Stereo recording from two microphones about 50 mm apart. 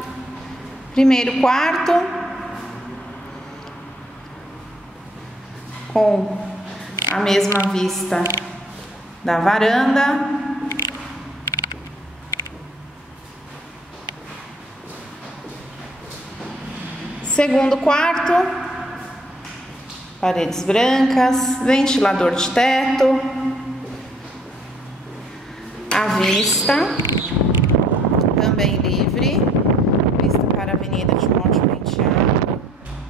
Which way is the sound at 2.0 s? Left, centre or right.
Centre.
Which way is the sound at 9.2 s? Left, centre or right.
Centre.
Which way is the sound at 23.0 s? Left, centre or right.
Centre.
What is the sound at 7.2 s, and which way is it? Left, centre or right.
A woman's voice, centre.